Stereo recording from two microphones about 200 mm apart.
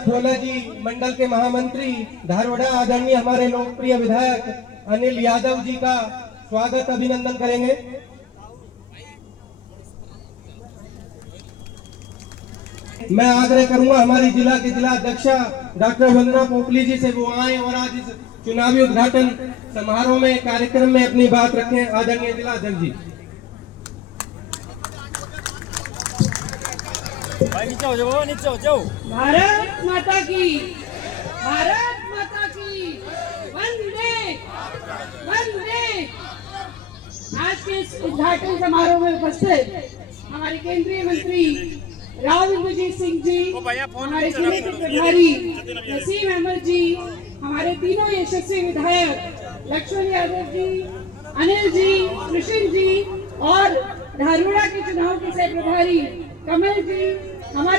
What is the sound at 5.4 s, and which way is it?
A man's voice, 35° right (ahead or behind).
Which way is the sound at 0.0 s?
25° right (ahead or behind).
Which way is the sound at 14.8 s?
25° right (ahead or behind).